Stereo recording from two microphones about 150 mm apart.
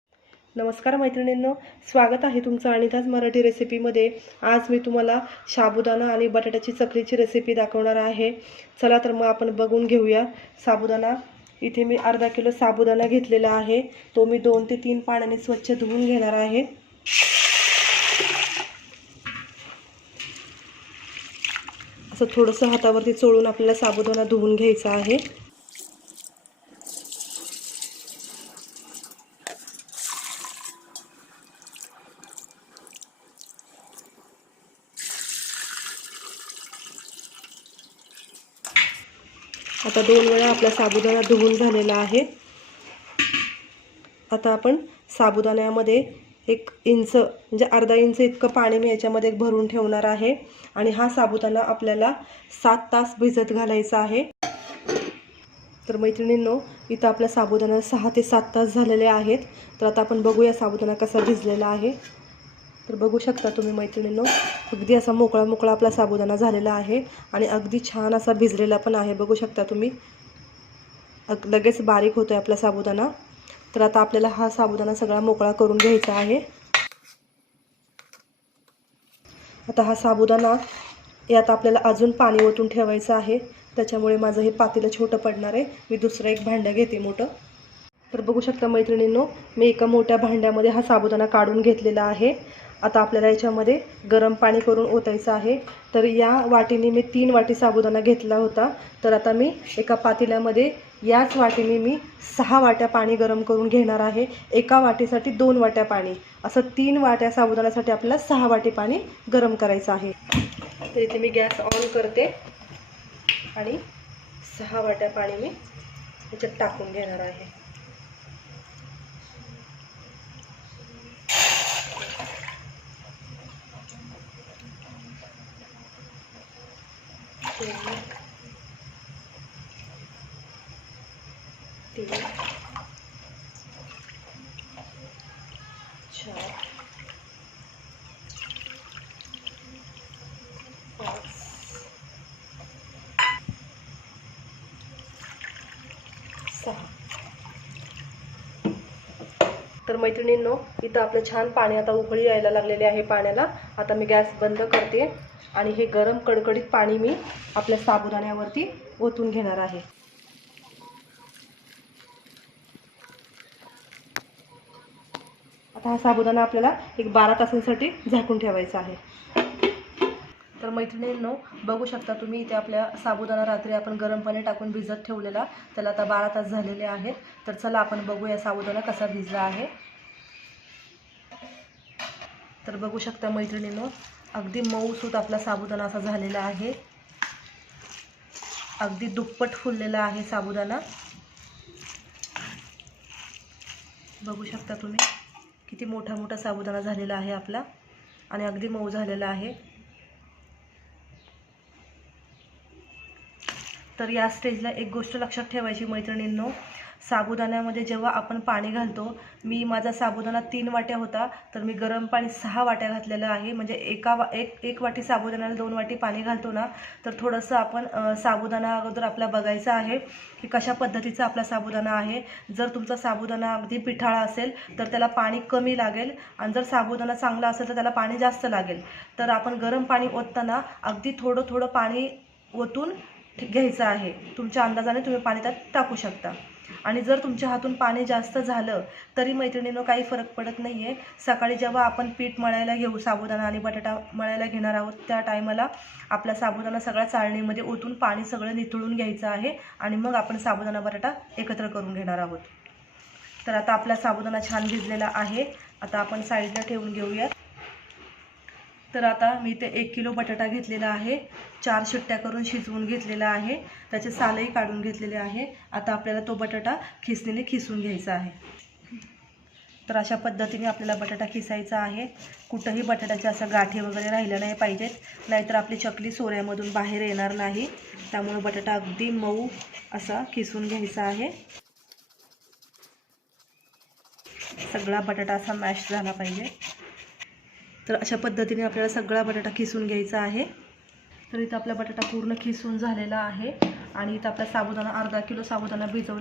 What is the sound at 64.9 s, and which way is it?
Speech, 45° left (ahead or behind).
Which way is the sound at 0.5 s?
40° left (ahead or behind).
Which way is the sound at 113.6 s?
45° left (ahead or behind).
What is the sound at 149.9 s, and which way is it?
A woman's voice, 20° left (ahead or behind).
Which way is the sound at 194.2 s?
5° right (ahead or behind).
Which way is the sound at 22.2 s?
45° left (ahead or behind).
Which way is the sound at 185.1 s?
10° right (ahead or behind).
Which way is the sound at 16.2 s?
55° left (ahead or behind).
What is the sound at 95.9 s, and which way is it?
A woman's voice, 45° left (ahead or behind).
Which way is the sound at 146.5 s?
10° right (ahead or behind).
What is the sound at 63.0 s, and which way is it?
Speech, 40° left (ahead or behind).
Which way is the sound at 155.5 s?
40° left (ahead or behind).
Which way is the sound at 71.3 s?
45° left (ahead or behind).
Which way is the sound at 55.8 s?
50° left (ahead or behind).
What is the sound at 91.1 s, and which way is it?
A woman's voice, 30° left (ahead or behind).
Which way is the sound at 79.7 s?
45° left (ahead or behind).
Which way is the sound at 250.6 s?
15° right (ahead or behind).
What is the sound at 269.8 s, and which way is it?
A woman's voice, 25° right (ahead or behind).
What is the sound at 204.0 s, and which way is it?
Speech, 10° right (ahead or behind).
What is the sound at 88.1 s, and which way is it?
A man's voice, 30° left (ahead or behind).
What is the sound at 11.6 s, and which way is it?
Speech, 35° left (ahead or behind).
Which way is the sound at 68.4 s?
45° left (ahead or behind).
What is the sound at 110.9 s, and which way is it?
Speech, 45° left (ahead or behind).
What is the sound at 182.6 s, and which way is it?
Speech, 15° right (ahead or behind).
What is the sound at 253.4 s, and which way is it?
A woman's voice, 10° right (ahead or behind).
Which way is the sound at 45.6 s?
45° left (ahead or behind).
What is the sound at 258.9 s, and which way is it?
A woman's voice, 15° right (ahead or behind).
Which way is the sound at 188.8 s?
5° right (ahead or behind).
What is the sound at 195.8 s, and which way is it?
Speech, 15° right (ahead or behind).